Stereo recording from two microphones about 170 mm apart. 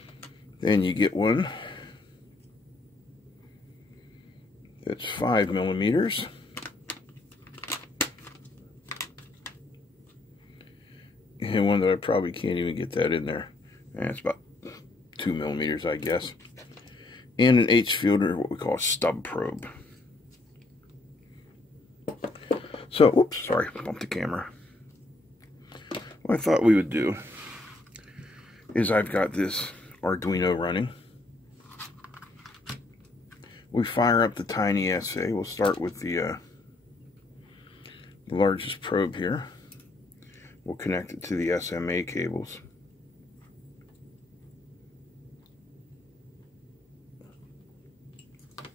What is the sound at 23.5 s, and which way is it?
Speech, 5° left (ahead or behind).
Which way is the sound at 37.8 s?
30° left (ahead or behind).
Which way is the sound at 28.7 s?
10° left (ahead or behind).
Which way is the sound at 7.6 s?
15° left (ahead or behind).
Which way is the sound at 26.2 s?
10° left (ahead or behind).